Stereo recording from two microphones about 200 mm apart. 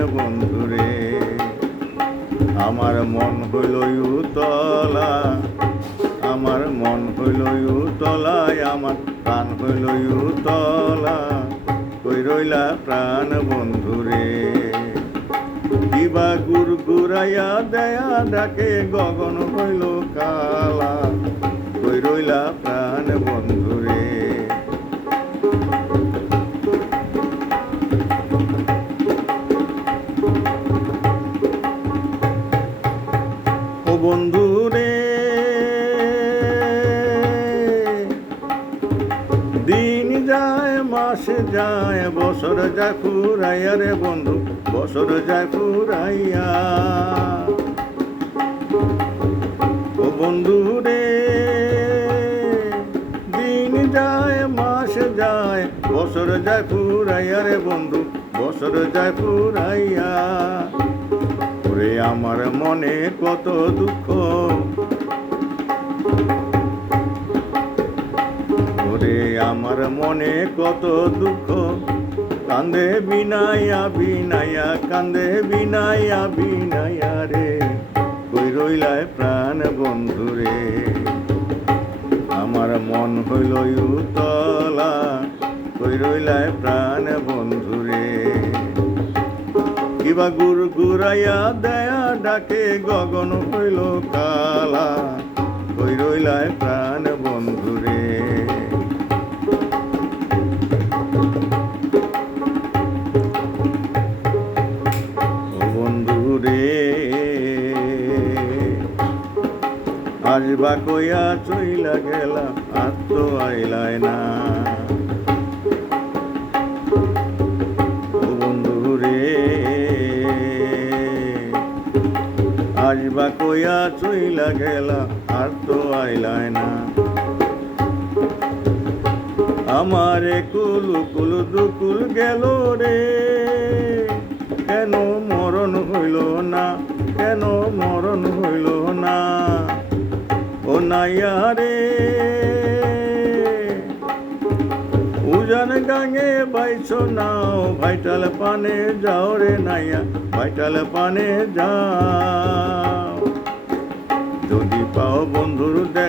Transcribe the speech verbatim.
বন্ধুরে আমার মন হইল উতলা, আমার মন হইল উতলা, আমার প্রাণ হইল উতলা, কই রইলা প্রাণ বন্ধুরে। কিবা গুর গুরাইয়া দেয়া ডাকে গগন হইল কালা, কই রইলা প্রাণ বন্ধুরে। ও বন্ধুরে দিন যায় মাস যায় বছর যায় ফুরাইয়া রে বন্ধু, বছর যায় ফুরাইয়া। ও বন্ধুরে দিন যায় মাস যায় বছর যায় ফুরাইয়া রে বন্ধু, বছর যায় ফুরাইয়া। ওরে আমার মনে কত দুঃখ, ওরে আমার মনে কত দুঃখ, কান্দে বিনাইয়া বিনাইয়া, কান্দে বিনাইয়া বিনাইয়া রে, কই রইলায় প্রাণ বন্ধুরে। আমার মন হইল উতলা, কই রইলায় প্রাণ বন্ধুরে। কিবা গুর গুরাইয়া দেয়া ডাকে গগন হইল কালা, কই রইলায় প্রাণ বন্ধুরে। আসবা কইয়া চইলা গেলা আর তো আইলাই না। ও বন্ধুরে আসবা কইয়া চইলা গেলা আর তো আইলাই না। আমারে কুল কুল দুকুল গেল রে, কেন মরণ হইল না, কেন মরণ হইল না। ও নাইয়া রে উজান গাঙে বাইছো নাও, ভাইটাল পানে যাও রে নাইয়া, ভাইটাল পানে যাও। যদি পাও বন্ধুর দেখা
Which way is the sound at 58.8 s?
15° left (ahead or behind).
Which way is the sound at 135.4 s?
10° left (ahead or behind).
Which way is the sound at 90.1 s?
15° left (ahead or behind).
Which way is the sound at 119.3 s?
20° right (ahead or behind).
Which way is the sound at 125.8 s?
15° left (ahead or behind).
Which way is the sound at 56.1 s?
15° left (ahead or behind).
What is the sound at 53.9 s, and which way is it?
Music, 15° left (ahead or behind).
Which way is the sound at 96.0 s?
15° left (ahead or behind).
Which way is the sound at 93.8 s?
15° left (ahead or behind).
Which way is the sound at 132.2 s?
10° left (ahead or behind).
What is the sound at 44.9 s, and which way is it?
Speech, 15° left (ahead or behind).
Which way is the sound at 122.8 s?
10° left (ahead or behind).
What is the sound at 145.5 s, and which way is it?
Music, 10° left (ahead or behind).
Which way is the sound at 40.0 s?
15° left (ahead or behind).